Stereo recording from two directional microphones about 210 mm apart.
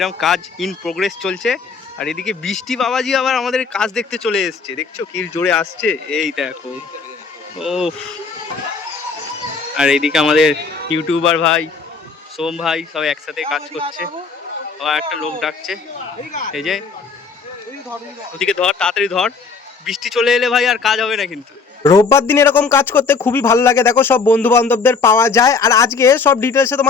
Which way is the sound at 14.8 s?
Centre (ahead or behind).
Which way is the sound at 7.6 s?
Centre (ahead or behind).